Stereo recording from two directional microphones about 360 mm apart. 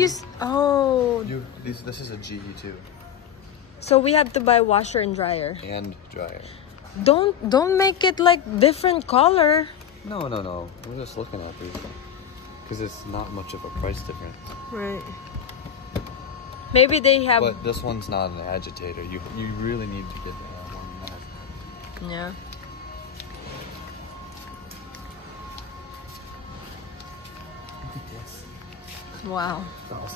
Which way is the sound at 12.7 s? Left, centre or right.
Centre.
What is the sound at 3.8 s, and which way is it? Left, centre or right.
A woman's voice, centre.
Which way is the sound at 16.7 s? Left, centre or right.
Centre.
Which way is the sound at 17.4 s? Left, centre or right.
Left.